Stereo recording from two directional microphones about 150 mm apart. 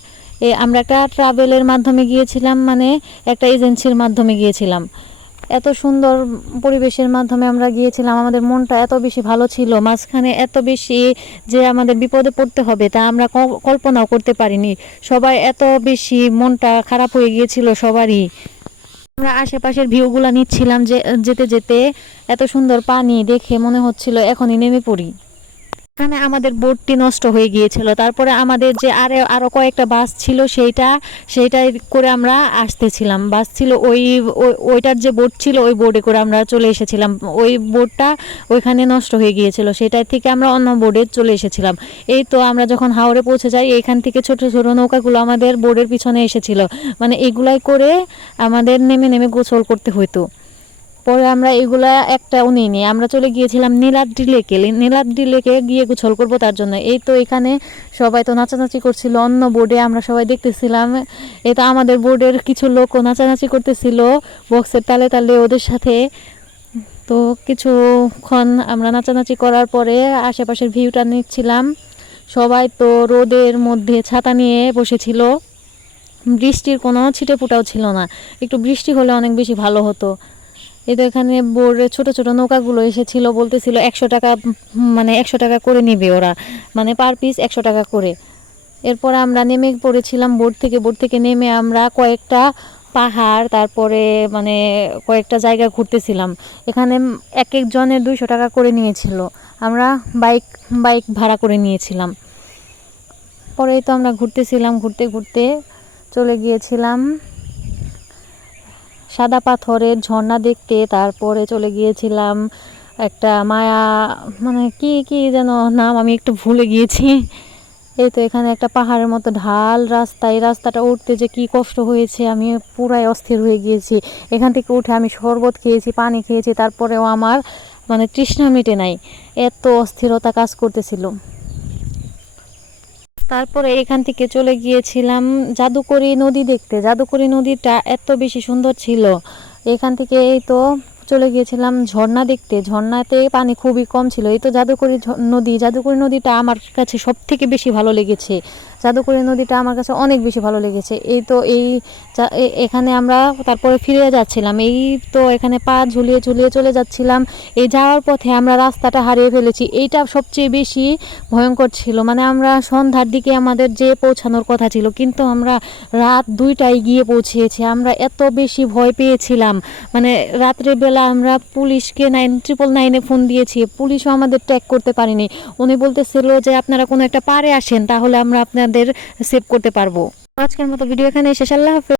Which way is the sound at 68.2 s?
35° left (ahead or behind).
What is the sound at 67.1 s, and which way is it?
Speech, 45° left (ahead or behind).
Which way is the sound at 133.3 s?
45° left (ahead or behind).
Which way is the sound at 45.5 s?
40° left (ahead or behind).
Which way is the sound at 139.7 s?
25° left (ahead or behind).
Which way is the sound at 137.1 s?
35° left (ahead or behind).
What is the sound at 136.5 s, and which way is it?
Speech, 15° left (ahead or behind).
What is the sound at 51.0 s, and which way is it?
Speech, 35° left (ahead or behind).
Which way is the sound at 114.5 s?
30° left (ahead or behind).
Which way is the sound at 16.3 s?
40° left (ahead or behind).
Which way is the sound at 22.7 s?
35° left (ahead or behind).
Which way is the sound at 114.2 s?
15° left (ahead or behind).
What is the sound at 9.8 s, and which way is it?
Speech, 50° left (ahead or behind).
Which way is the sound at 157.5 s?
40° left (ahead or behind).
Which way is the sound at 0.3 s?
45° left (ahead or behind).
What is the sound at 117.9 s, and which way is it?
Speech, 25° left (ahead or behind).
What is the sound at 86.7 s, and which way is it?
Speech, 40° left (ahead or behind).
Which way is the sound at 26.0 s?
65° left (ahead or behind).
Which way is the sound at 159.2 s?
25° left (ahead or behind).